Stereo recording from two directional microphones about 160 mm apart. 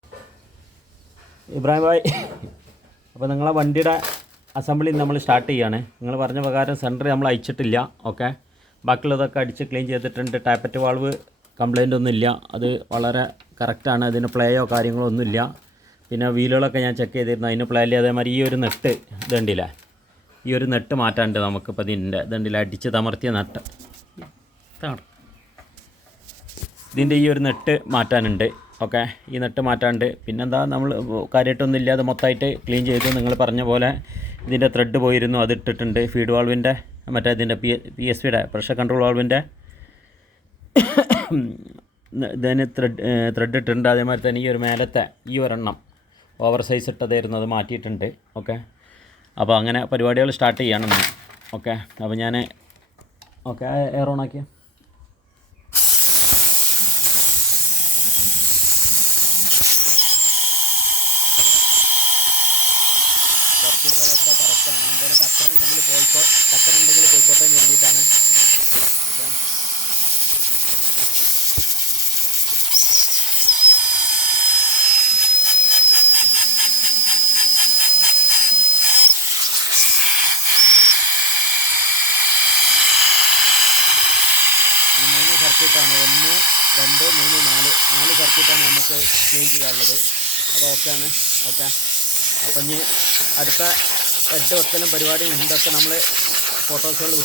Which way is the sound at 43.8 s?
15° left (ahead or behind).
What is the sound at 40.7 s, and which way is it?
Cough, 10° left (ahead or behind).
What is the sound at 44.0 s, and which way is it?
Speech, 30° left (ahead or behind).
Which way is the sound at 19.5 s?
Centre (ahead or behind).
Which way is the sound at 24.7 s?
5° left (ahead or behind).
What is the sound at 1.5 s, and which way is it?
Speech, 20° right (ahead or behind).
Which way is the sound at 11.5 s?
25° right (ahead or behind).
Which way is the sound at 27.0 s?
5° left (ahead or behind).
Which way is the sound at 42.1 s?
10° right (ahead or behind).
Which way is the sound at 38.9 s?
15° right (ahead or behind).